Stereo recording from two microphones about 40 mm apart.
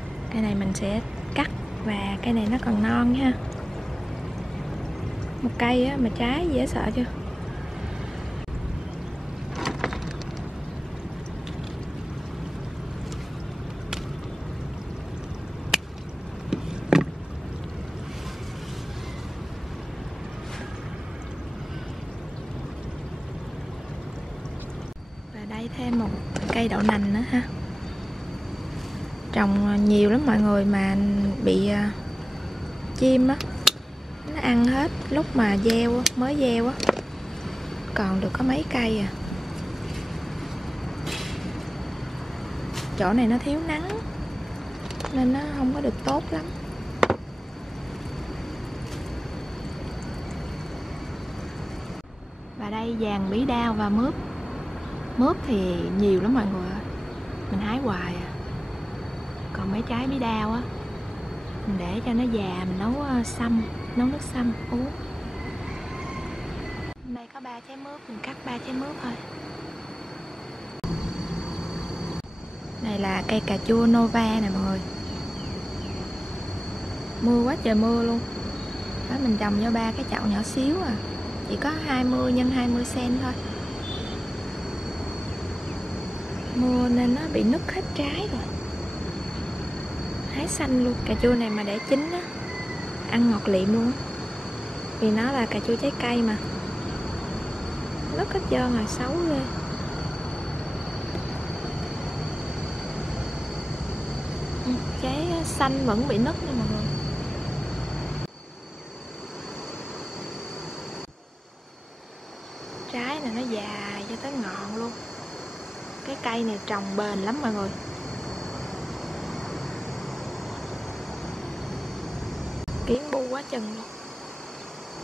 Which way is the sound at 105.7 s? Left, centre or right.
Centre.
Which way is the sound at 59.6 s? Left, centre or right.
Centre.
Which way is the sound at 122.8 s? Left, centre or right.
Centre.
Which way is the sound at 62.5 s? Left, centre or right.
Centre.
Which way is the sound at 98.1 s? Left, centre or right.
Centre.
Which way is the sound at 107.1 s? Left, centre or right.
Centre.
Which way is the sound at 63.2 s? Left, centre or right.
Centre.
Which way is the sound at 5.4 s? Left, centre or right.
Centre.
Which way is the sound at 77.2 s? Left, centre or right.
Centre.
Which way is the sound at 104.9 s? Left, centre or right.
Centre.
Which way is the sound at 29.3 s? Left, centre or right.
Centre.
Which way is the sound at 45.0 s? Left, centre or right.
Centre.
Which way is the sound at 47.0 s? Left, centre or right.
Centre.